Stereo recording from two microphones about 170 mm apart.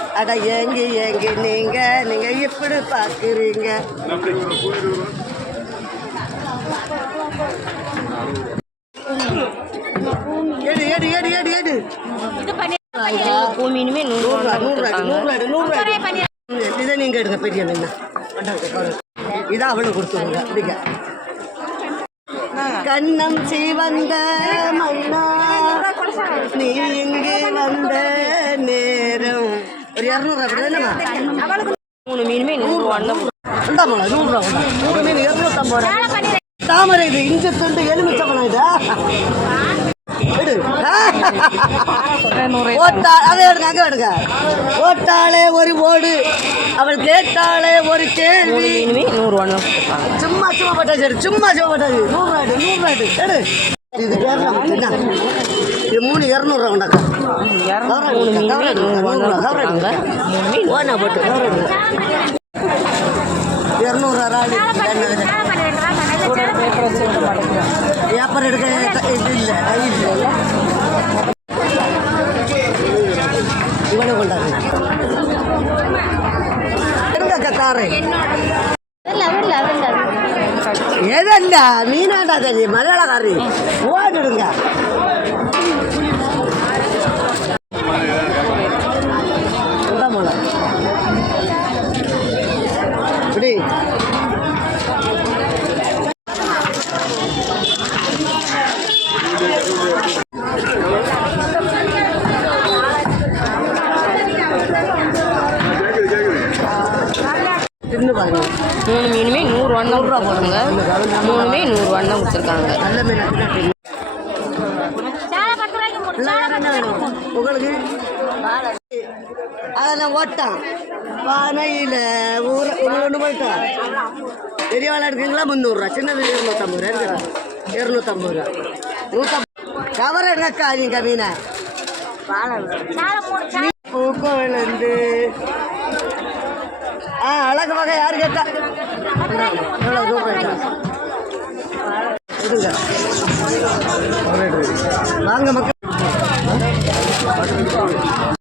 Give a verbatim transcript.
அட ஏங்க ஏங்க நீங்க நீங்க எப்படி பாக்குறீங்க? எடு எடு எடு எடு எடு மீனுமே நூறுரூவா நூறுரூவா நூறுரூவா நூறுரூவா இதை நீங்க எடுங்க பெரிய மீன் இதை அவளுக்கு கொடுத்துருங்க. அப்படிங்க கண்ணம் சிவந்த மன்னா நீ இங்கே வந்த நேரம் ஒரு இரநூறுவா அப்படிதானேம்மா? மூணு மீனுமே நூறுரூவா இந்தாம்மா நூறுரூவா மூணு மீன் இரநூத்தம்பது ரூபா. தாமரை இது இஞ்சி துண்டு எலுமிச்சம்பழம் இதா எடு ஓட்டா அதை எடுங்க அங்கே எடுங்க. ஓட்டாளே ஒரு ஓடு அவள் கேட்டாளே ஒரு கேள்வி நூறுரூவா சும்மா சும்மா பட்டாச்சு எடு சும்மா சும்மா பட்டாச்சு நூறுரூவா எடு நூறுரூவா எடு எடு இது கேட்கலாம் இது மூணு இரநூறுவா உண்டாக்கா ஓனா போட்டு இரநூறுவா ராடு வியாபாரம் எடுக்க இது இல்லை கை இல்லை இவனே கொண்டாரு எடுங்க காரை ஏதல்ல மீனாண்டா சரி மலையாளக்காரி ஓடிடுங்க. இப்படி மூணு மீனுமே நூறுரூவா நூறுரூவா போடுங்க. மூணுமே நூறுரூவா தான் கொடுத்துருக்காங்க. நல்ல மீன் உங்களுக்கு அதான் ஓட்டான் பானையில் ஊற ஒன்று போயிட்டா பெரிய வேலை இருக்குங்களா? முந்நூறுரூவா சின்னது இருநூற்றம்பது ரூபா இருக்கிறா இருநூற்றம்பது ரூபா நூற்றம்பது கவரை எடுங்கக்கா நீங்கள் மீனை பூக்கோளந்து ஆ அழகு வகை யாரு கேட்டா எவ்வளோ ரூபாய் வாங்க மக்கள்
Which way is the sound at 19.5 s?
10° right (ahead or behind).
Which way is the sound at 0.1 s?
10° right (ahead or behind).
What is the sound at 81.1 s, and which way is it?
A woman's voice, 10° right (ahead or behind).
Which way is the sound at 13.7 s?
5° right (ahead or behind).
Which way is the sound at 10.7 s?
10° right (ahead or behind).